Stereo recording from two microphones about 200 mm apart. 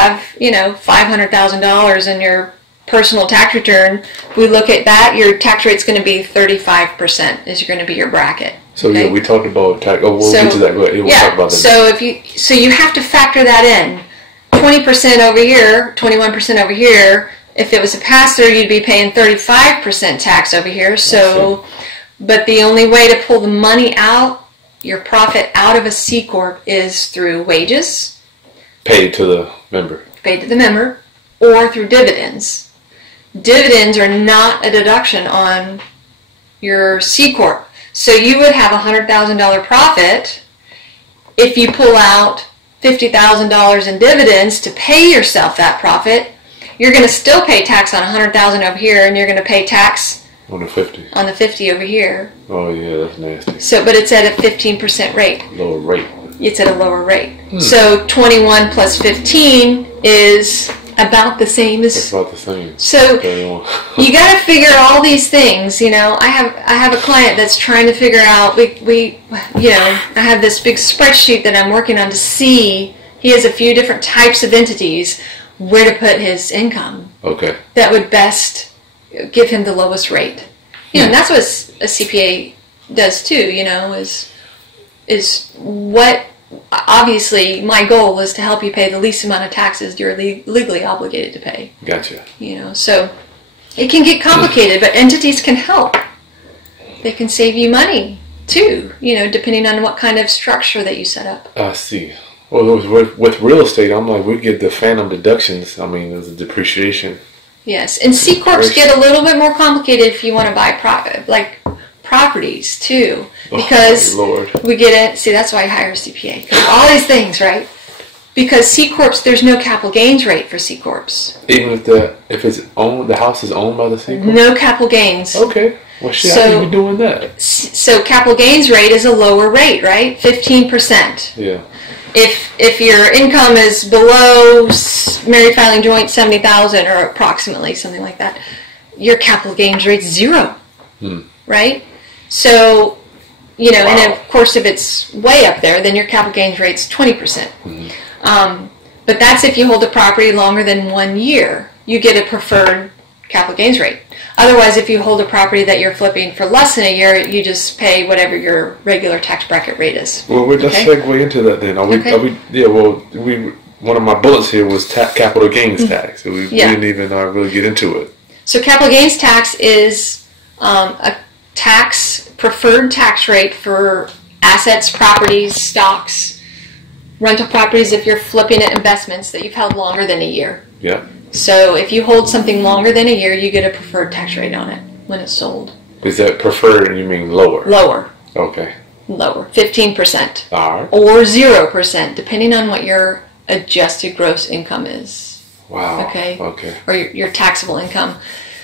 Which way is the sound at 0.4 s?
45° left (ahead or behind).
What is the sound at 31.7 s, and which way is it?
Speech, 50° left (ahead or behind).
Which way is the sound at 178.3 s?
40° left (ahead or behind).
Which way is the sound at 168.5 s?
40° left (ahead or behind).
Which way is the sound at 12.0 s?
50° left (ahead or behind).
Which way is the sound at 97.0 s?
45° left (ahead or behind).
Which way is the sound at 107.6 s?
45° left (ahead or behind).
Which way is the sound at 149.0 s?
45° left (ahead or behind).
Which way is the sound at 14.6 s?
50° left (ahead or behind).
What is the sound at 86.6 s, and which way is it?
Speech, 40° left (ahead or behind).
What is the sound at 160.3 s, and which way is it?
Speech, 30° right (ahead or behind).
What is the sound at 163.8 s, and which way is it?
Speech, 35° right (ahead or behind).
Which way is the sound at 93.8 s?
50° left (ahead or behind).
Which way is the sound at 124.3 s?
45° left (ahead or behind).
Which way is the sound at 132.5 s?
40° left (ahead or behind).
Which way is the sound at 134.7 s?
45° left (ahead or behind).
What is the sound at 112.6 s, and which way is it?
Speech, 45° left (ahead or behind).